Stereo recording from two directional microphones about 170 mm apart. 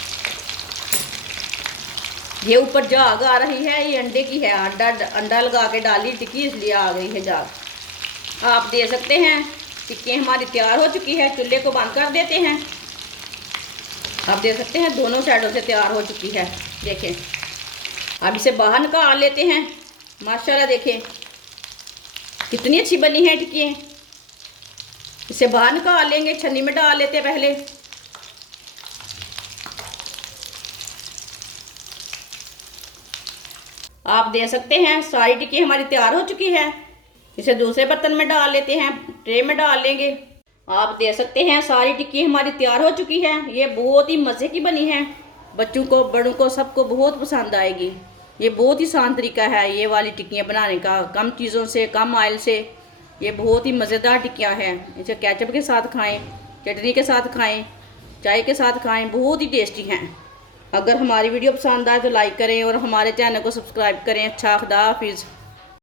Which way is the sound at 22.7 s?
50° left (ahead or behind).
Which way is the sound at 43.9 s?
40° left (ahead or behind).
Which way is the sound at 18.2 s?
60° left (ahead or behind).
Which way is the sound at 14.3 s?
60° left (ahead or behind).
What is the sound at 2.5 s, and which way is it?
Speech, 60° left (ahead or behind).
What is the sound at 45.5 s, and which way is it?
A woman's voice, 60° left (ahead or behind).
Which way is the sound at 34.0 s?
45° left (ahead or behind).